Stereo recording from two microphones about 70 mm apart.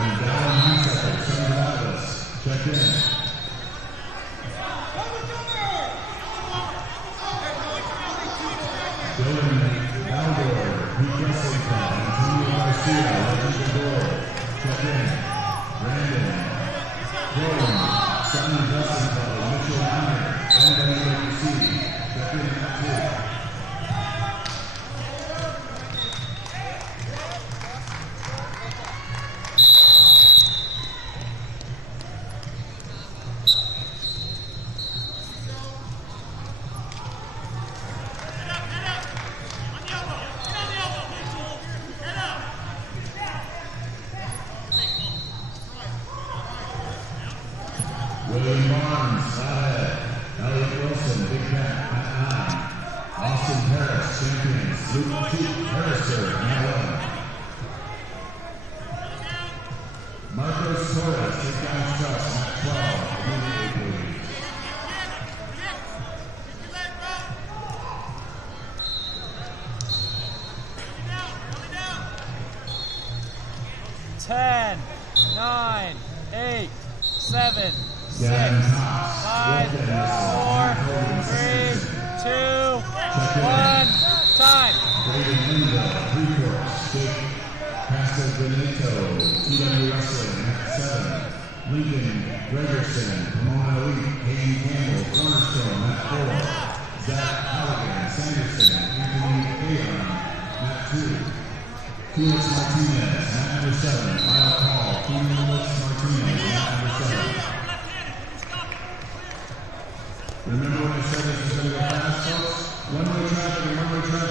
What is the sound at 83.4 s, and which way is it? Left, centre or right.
Speech, right.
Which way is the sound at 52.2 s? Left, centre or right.
Right.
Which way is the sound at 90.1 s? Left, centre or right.
Centre.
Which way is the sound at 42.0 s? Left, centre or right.
Centre.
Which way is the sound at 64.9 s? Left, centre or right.
Centre.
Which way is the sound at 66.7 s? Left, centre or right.
Centre.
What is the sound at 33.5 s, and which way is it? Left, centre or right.
Basketball bounce, centre.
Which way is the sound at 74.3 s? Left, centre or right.
Right.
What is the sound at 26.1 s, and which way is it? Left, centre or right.
Basketball bounce, centre.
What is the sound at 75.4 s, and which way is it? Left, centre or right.
Speech, right.